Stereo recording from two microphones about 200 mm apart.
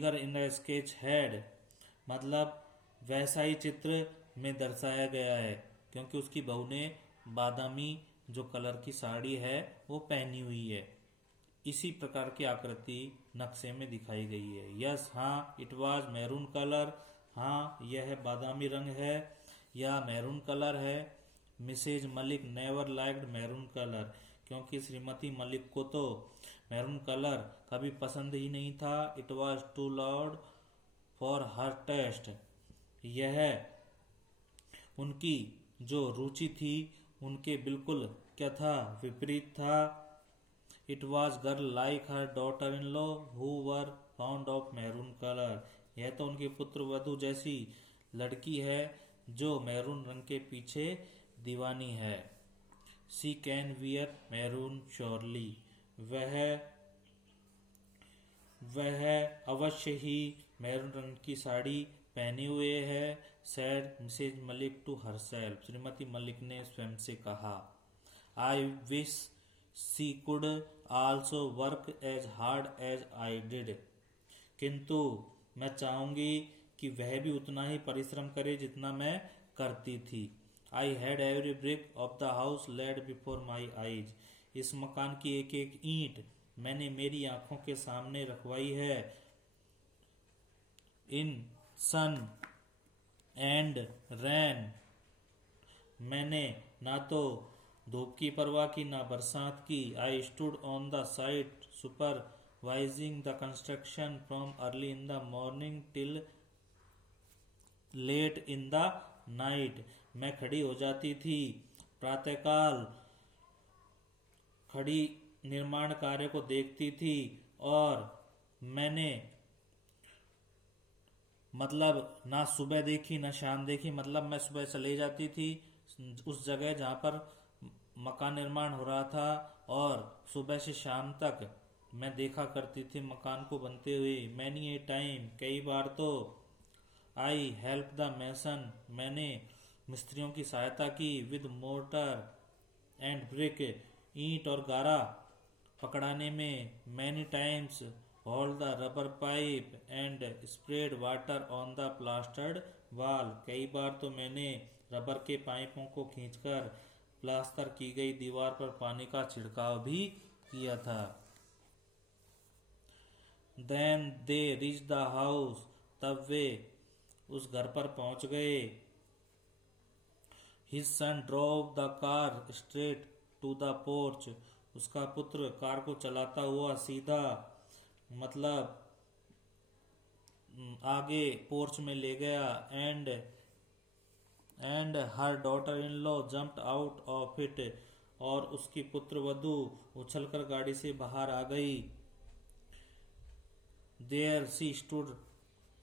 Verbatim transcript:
In a sketch head, मतलब वैसा ही चित्र में दर्शाया गया है, क्योंकि उसकी बहू ने बादामी जो कलर की साड़ी है वो पहनी हुई है। इसी प्रकार की आकृति नक्शे में दिखाई गई है। यस, हाँ, इट वाज मैरून कलर, हाँ यह बादामी रंग है या मैरून कलर है। Mrs Malik never liked maroon colour, क्योंकि श्रीमती मलिक को तो मैरून कलर कभी पसंद ही नहीं था। It was to loud for her test, यह उनकी जो रुचि थी उनके बिल्कुल क्या था, विपरीत था। It was girl like her daughter in law who were found of maroon colour, यह तो उनकी पुत्र वधू जैसी लड़की है जो मैरून रंग के पीछे दीवानी है। She can wear maroon surely, वह वह अवश्य ही मैरून रंग की साड़ी पहने हुए है। Sad Mrs Malik to herself, Shrimati Malik ने स्वयं से कहा। I wish she could also work as hard as I did, किंतु मैं चाहूंगी कि वह भी उतना ही परिश्रम करे जितना मैं करती थी। I had every brick of the house laid before my eyes, इस मकान की एक एक ईंट मैंने मेरी आंखों के सामने रखवाई है। इन सन एंड रैन, मैंने ना तो धूप की परवाह की ना बरसात की। I stood on the site supervising the construction from early in the morning till late in the night, मैं खड़ी हो जाती थी प्रातःकाल, खड़ी निर्माण कार्य को देखती थी और मैंने मतलब ना सुबह देखी ना शाम देखी, मतलब मैं सुबह चले जाती थी उस जगह जहां पर मकान निर्माण हो रहा था और सुबह से शाम तक मैं देखा करती थी मकान को बनते हुए। मैनी ए टाइम, कई बार तो आई हेल्प द मेसन, मैंने मिस्त्रियों की सहायता की। विद मोर्टर एंड ब्रिक, ईंट और गारा पकड़ाने में। Many times hold the rubber pipe and spread water on the plastered wall, कई बार तो मैंने रबर के पाइपों को खींचकर प्लास्टर की गई दीवार पर पानी का छिड़काव भी किया था। Then they reach the house, तब वे उस घर पर पहुंच गए। His son drove the car straight to the porch, उसका पुत्र कार को चलाता हुआ सीधा मतलब आगे पोर्च में ले गया। And and her daughter in law jumped out of it, और उसकी पुत्र वधू उछलकर गाड़ी से बाहर आ गई। There she stood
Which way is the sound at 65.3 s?
30° right (ahead or behind).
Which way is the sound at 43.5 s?
30° right (ahead or behind).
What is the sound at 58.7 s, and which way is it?
Speech, 35° right (ahead or behind).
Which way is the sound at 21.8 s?
30° right (ahead or behind).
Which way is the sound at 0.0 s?
30° right (ahead or behind).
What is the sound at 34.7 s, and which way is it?
A man's voice, 35° right (ahead or behind).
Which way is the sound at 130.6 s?
30° right (ahead or behind).